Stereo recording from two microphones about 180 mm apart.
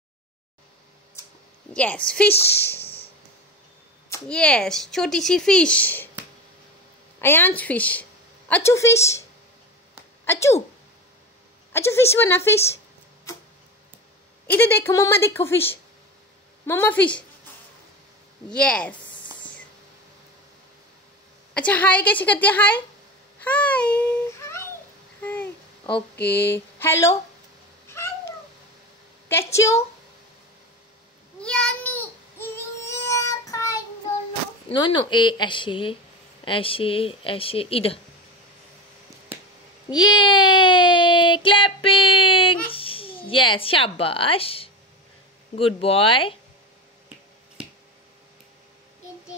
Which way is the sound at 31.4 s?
5° left (ahead or behind).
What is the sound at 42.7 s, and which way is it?
A child's voice, 30° left (ahead or behind).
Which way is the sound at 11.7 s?
15° left (ahead or behind).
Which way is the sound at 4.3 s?
5° left (ahead or behind).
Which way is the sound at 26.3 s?
15° left (ahead or behind).